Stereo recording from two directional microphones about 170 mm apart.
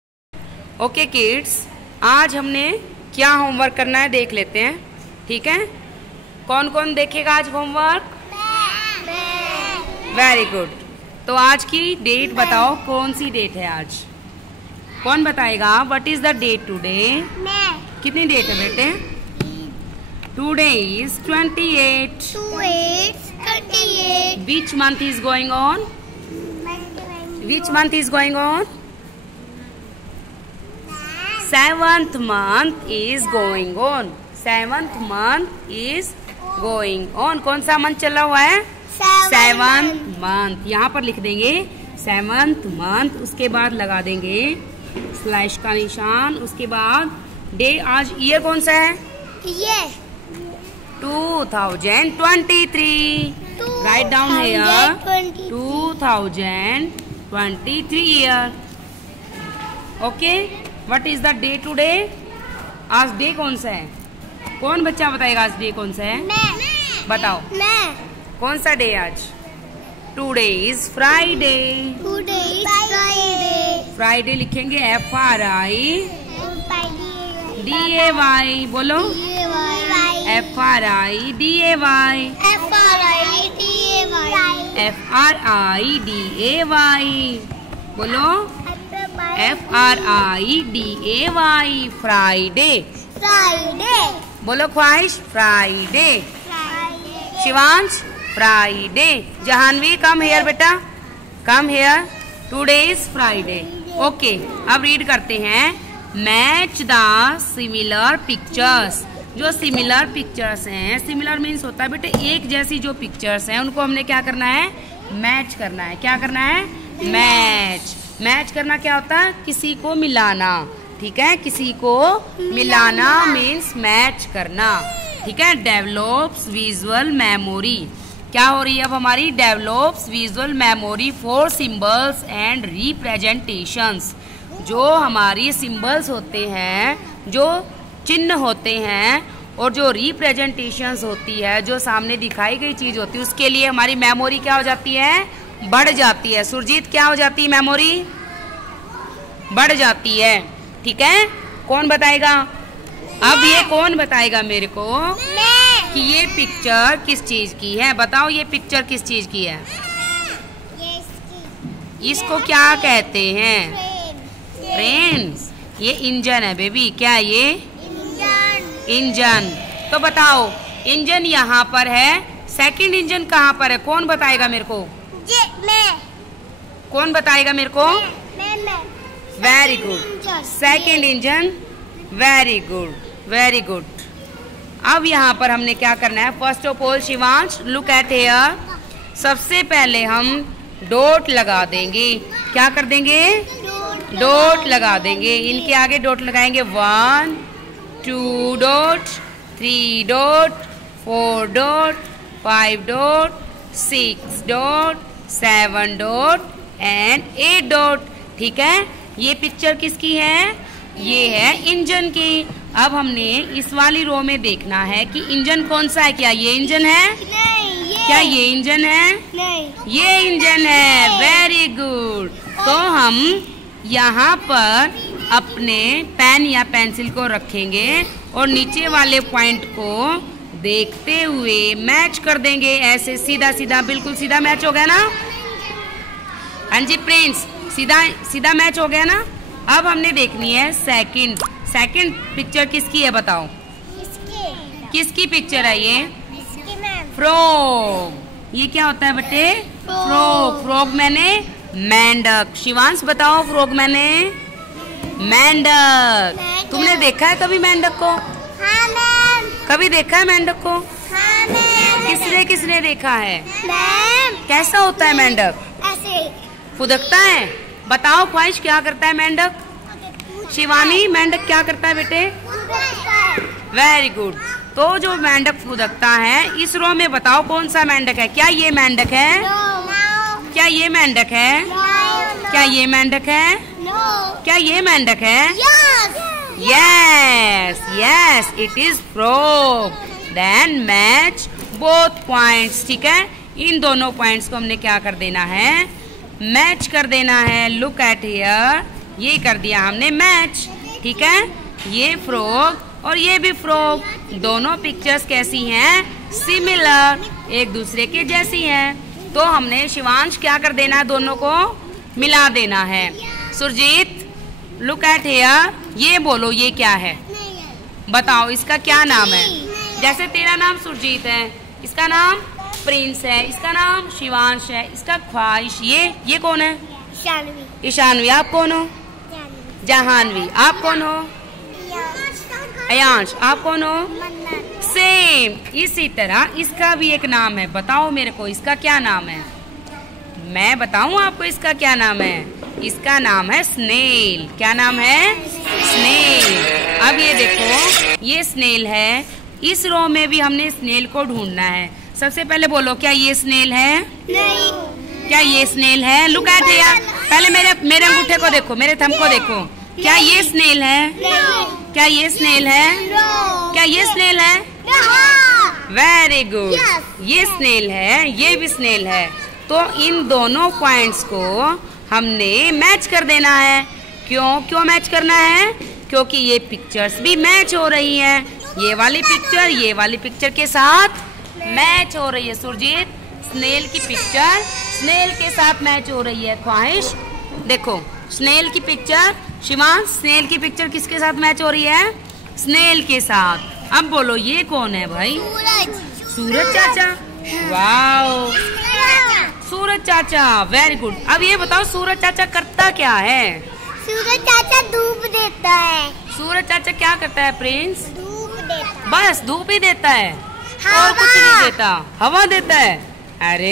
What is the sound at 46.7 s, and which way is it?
A woman's voice, 10° right (ahead or behind).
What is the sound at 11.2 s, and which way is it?
A woman's voice, centre (ahead or behind).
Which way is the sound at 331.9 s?
Centre (ahead or behind).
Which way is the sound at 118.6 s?
10° left (ahead or behind).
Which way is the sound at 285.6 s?
25° left (ahead or behind).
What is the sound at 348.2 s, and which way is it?
A woman's voice, centre (ahead or behind).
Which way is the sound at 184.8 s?
5° right (ahead or behind).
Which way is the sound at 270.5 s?
5° left (ahead or behind).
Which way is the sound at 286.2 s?
5° left (ahead or behind).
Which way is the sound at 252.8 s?
15° left (ahead or behind).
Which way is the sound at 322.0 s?
5° right (ahead or behind).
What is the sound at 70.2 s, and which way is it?
A woman's voice, 10° left (ahead or behind).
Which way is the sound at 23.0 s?
20° left (ahead or behind).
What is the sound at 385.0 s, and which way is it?
A woman's voice, 25° right (ahead or behind).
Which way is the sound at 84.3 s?
10° right (ahead or behind).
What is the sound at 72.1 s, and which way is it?
Child singing, 20° left (ahead or behind).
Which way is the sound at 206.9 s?
5° right (ahead or behind).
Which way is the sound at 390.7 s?
20° left (ahead or behind).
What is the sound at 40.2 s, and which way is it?
A woman's voice, 5° right (ahead or behind).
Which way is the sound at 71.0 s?
5° right (ahead or behind).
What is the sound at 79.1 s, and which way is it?
A child's voice, 25° left (ahead or behind).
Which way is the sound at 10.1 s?
10° left (ahead or behind).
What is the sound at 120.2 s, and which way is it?
A woman's voice, 20° left (ahead or behind).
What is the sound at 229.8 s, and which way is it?
Speech, centre (ahead or behind).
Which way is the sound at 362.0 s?
Centre (ahead or behind).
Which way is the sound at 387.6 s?
15° left (ahead or behind).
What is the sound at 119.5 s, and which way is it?
A woman's voice, 30° left (ahead or behind).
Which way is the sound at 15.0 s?
10° right (ahead or behind).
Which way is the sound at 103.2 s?
15° right (ahead or behind).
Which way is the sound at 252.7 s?
25° left (ahead or behind).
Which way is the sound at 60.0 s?
10° right (ahead or behind).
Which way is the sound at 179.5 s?
10° left (ahead or behind).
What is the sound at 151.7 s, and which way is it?
Speech, 15° left (ahead or behind).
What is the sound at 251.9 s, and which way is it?
Speech, 10° left (ahead or behind).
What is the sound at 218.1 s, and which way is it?
A woman's voice, 5° right (ahead or behind).